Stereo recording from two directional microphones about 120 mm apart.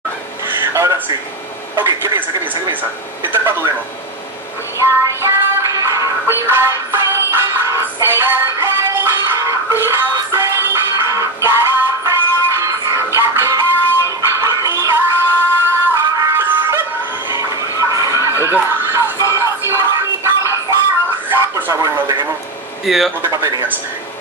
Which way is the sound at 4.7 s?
25° right (ahead or behind).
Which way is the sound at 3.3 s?
20° right (ahead or behind).